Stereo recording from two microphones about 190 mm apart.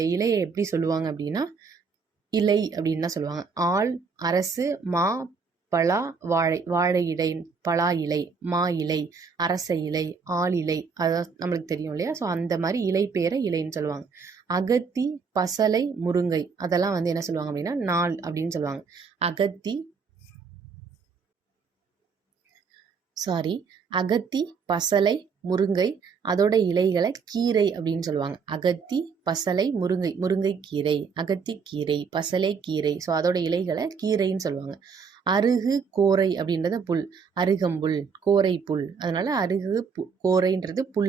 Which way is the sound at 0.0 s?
15° right (ahead or behind).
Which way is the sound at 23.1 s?
20° right (ahead or behind).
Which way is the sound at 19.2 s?
25° right (ahead or behind).